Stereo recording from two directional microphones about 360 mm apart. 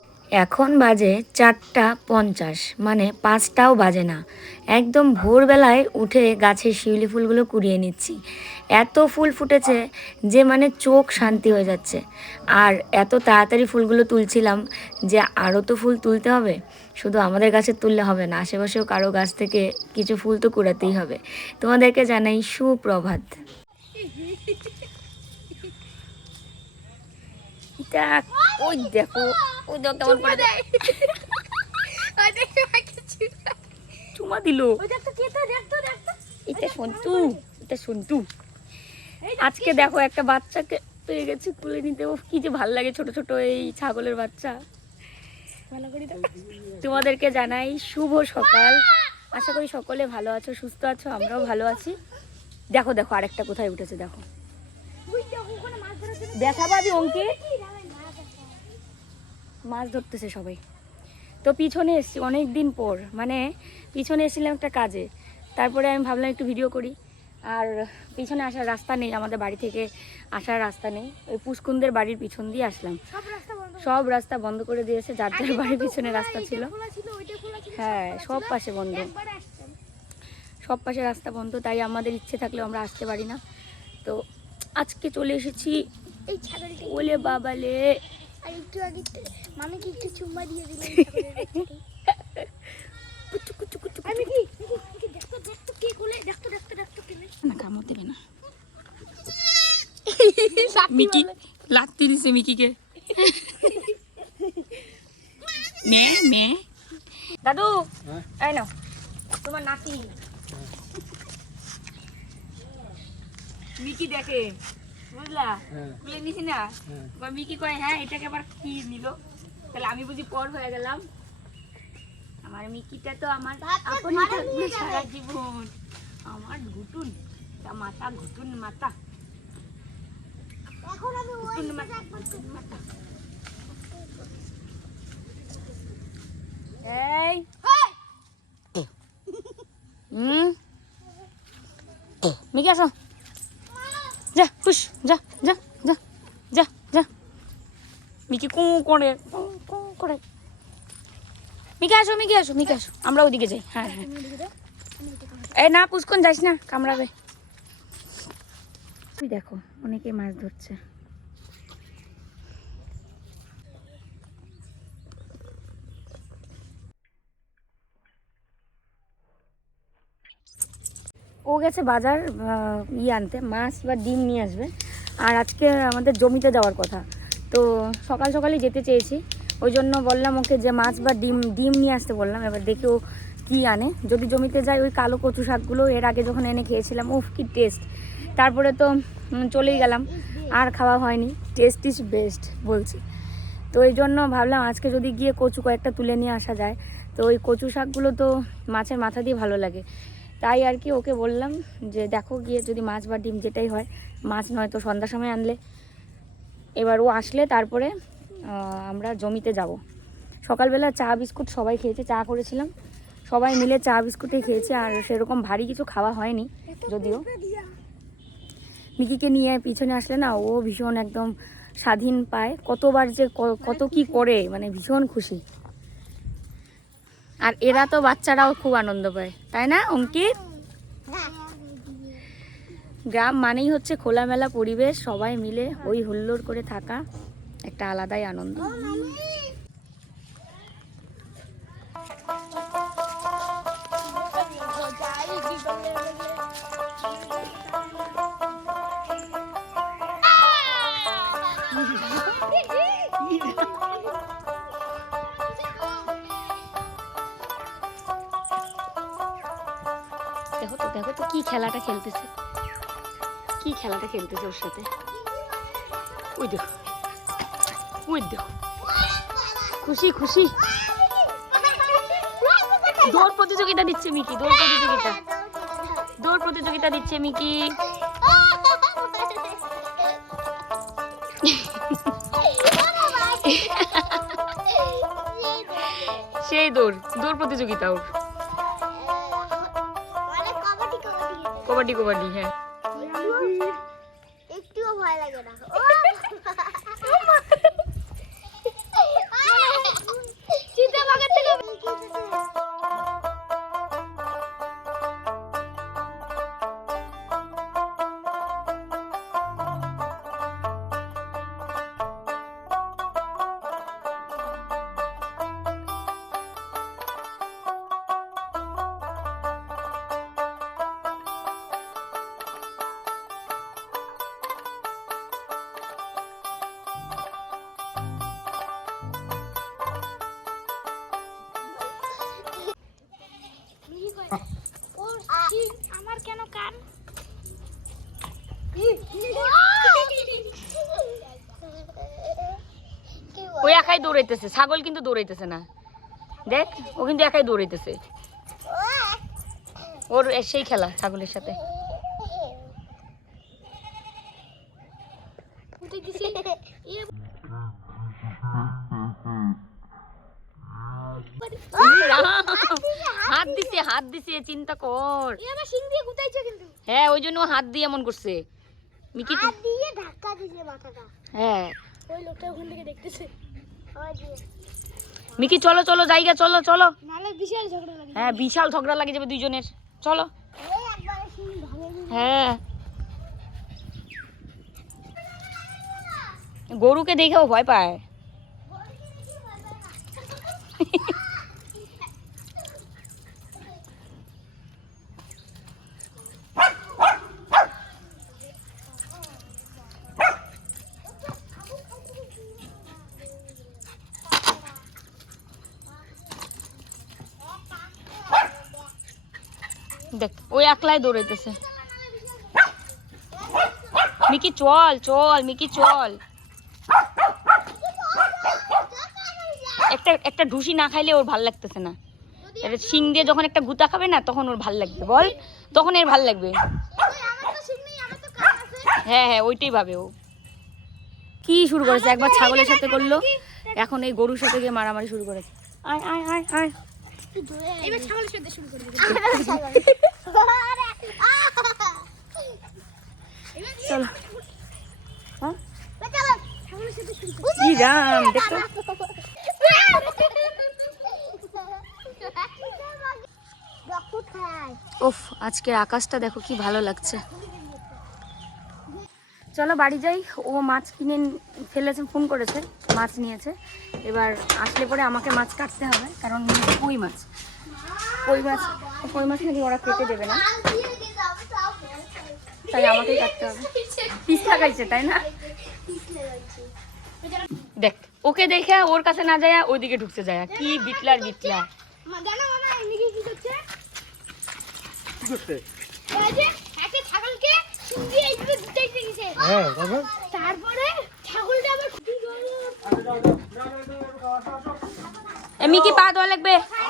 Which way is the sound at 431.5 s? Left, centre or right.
Centre.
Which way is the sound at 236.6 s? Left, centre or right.
Centre.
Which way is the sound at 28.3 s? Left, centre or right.
Centre.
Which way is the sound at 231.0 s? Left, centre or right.
Centre.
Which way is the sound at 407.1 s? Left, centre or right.
Centre.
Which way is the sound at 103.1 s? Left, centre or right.
Centre.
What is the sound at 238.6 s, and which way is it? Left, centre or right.
A child's voice, centre.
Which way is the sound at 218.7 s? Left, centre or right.
Centre.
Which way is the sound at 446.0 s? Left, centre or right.
Centre.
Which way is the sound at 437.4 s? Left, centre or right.
Centre.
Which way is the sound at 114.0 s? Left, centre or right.
Centre.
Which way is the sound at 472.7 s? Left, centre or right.
Centre.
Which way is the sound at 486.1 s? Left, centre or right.
Right.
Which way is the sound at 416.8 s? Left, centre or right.
Centre.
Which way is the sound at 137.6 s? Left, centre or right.
Centre.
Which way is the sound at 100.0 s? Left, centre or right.
Centre.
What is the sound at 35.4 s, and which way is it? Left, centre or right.
Speech, right.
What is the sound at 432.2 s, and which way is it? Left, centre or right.
Speech, centre.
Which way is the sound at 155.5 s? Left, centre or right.
Centre.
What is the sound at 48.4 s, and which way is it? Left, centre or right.
A child's voice, right.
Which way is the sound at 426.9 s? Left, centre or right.
Centre.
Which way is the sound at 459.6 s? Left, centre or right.
Centre.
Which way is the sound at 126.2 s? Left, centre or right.
Centre.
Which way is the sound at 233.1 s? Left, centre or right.
Centre.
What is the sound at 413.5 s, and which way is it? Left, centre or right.
Bow-wow, centre.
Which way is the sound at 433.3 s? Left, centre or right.
Centre.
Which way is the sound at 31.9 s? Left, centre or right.
Right.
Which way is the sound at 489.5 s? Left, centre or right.
Centre.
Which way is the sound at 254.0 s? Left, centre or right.
Centre.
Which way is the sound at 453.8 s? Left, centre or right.
Centre.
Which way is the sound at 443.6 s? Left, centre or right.
Centre.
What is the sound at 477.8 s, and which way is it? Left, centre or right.
A woman's voice, centre.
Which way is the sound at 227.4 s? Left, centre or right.
Centre.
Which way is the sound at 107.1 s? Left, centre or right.
Centre.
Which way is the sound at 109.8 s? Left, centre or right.
Right.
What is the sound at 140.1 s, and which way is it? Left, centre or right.
Speech, centre.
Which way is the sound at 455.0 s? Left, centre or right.
Centre.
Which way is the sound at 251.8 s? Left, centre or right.
Right.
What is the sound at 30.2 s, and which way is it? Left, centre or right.
Speech, right.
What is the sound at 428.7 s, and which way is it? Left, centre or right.
Speech, centre.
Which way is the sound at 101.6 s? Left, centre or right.
Centre.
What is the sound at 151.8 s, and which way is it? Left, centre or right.
Speech, centre.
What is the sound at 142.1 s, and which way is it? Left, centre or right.
Speech, centre.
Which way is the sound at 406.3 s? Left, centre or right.
Centre.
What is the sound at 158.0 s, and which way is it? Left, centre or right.
Keys jangling, centre.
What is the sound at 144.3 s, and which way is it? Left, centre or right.
Speech, centre.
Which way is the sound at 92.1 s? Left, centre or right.
Centre.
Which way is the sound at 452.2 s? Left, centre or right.
Centre.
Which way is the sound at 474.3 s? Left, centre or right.
Centre.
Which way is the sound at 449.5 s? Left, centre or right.
Right.